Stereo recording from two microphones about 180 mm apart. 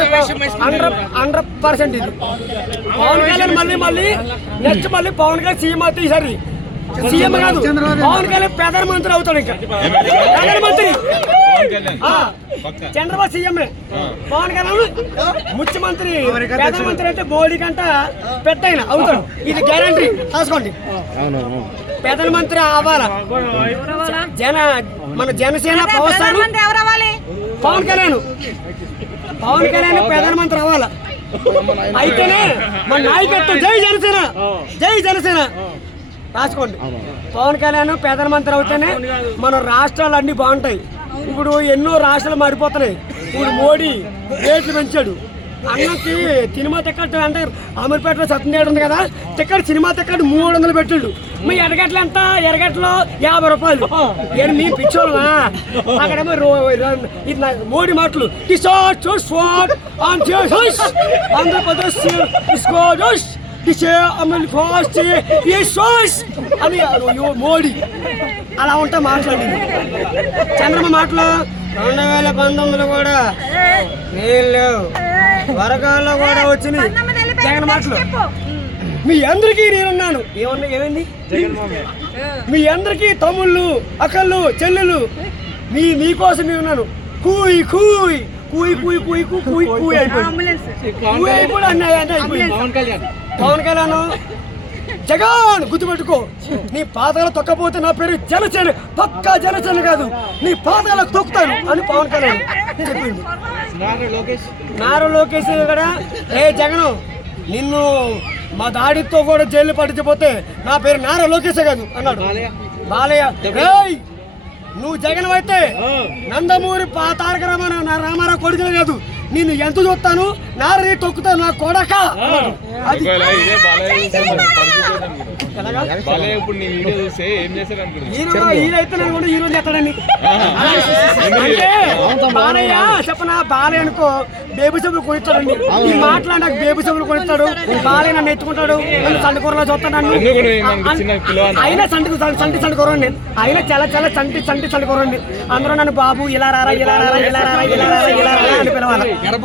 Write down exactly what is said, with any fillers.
hundred hundred percent ఇది పవన్ కళ్యాణ్ మళ్ళీ మళ్ళీ నెక్స్ట్ మళ్ళీ పవన్ కళ్యాణ్ సీఎం అవుతుంది ఈసారి సీఎం కాదు పవన్ కళ్యాణ్ ప్రధానమంత్రి అవుతాడు ఇంకా ప్రధానమంత్రి చంద్రబాబు సీఎంఏ పవన్ కళ్యాణ్ ముఖ్యమంత్రి ప్రధానమంత్రి అంటే మోడీ కంట పెద్ద ఆయన అవుతాడు ఇది గ్యారంటీ రాసుకోండి ప్రధానమంత్రి అవ్వాలా జన మన జనసేన పవర్ స్టార్ పవన్ కళ్యాణ్ పవన్ కళ్యాణ్ ప్రధానమంత్రి అవ్వాలా అయితేనే మన నాయకత్వం జై జనసేన జై జనసేన రాసుకోండి పవన్ కళ్యాణ్ ప్రధానమంత్రి అవుతేనే మన రాష్ట్రాలు అన్ని బాగుంటాయి ఇప్పుడు ఎన్నో రాష్ట్రాలు మారిపోతున్నాయి ఇప్పుడు మోడీ రేట్లు పెంచాడు అన్నకి సినిమా టికెట్ అంటే అమీర్పేటలో సత్యనారాయణ ఉంది కదా టికెట్ సినిమా టికెట్ మూడు వందలు పెట్టాడు మీ ఎరగట్లు ఎంత ఎరగట్లో యాభై రూపాయలు నేను మీ పిచ్చోళ్ళమా అక్కడేమో ఇది మోడీ మాటలు ఆంధ్రప్రదేశ్ అని మోడీ అలా ఉంటా మాట్లాడింది చంద్రబాబు మాటలు రెండు వేల పంతొమ్మిదిలో కూడా నీళ్ళు వరగాల్లో కూడా వచ్చింది జగన్ మాటలు మీ అందరికీ నేనున్నాను ఏమన్నా ఏమైంది మీ అందరికీ తమ్ముళ్ళు అక్కళ్ళు చెల్లెళ్ళు మీ మీకోసం నేనున్నాను కూయ్ కూయ్ కూయ్ కూయ్ కూయ్ కూయ్ కూయ్ అయిపోయి అయిపోయి అన్న పవన్ కళ్యాణ్ జగన్ గుర్తుపెట్టుకో నీ పాదాలు తొక్కపోతే నా పేరు జనసేన పక్కా జనసేన కాదు నీ పాదాలకు తొక్కుతాను అని పవన్ కళ్యాణ్ చెప్పింది నారా లోకేష్ కూడా ఏ జగన్ నిన్ను మా దాడితో కూడా జైలు పట్టించిపోతే నా పేరు నారా లోకేషే కాదు అన్నాడు బాలయ్య రేయ్ నువ్వు జగన్ అయితే నందమూరి తారక రామారావు రామారావు కొడుకులే కాదు నేను ఎంత చూస్తాను నారని తొక్కుతాను నా కొడక ఈయనైతే నేను కూడా హీరో చేస్తాడని అంటే బాలయ్య చెప్పనా బాలయ్య అనుకో బేబీ సభలు కొనిస్తాడండి ఈ మాటలా నాకు బేబీ సభలు కొనిస్తాడు బాలయ్య నన్ను ఎత్తుకుంటాడు నన్ను సంటికూరలో చూస్తాను అయినా సంటి సంటి సంటికూరండి అయినా చాలా చాలా చంటి చంటి సంటికూరండి అందరూ నన్ను బాబు ఇలా రారా ఇలా రారా ఇలా రారా ఇలా రారా ఇలా రారా అని పిలవాలి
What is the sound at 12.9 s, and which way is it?
Speech, 35° left (ahead or behind).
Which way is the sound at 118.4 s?
20° left (ahead or behind).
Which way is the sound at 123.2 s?
15° left (ahead or behind).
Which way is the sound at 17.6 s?
10° left (ahead or behind).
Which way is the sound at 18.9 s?
55° right (ahead or behind).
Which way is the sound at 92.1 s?
10° left (ahead or behind).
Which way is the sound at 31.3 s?
45° right (ahead or behind).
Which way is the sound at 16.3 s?
Centre (ahead or behind).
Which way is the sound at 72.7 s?
5° left (ahead or behind).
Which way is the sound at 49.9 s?
20° left (ahead or behind).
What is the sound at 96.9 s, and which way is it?
A man's voice, 25° left (ahead or behind).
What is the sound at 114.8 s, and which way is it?
A man's voice, centre (ahead or behind).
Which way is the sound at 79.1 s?
25° left (ahead or behind).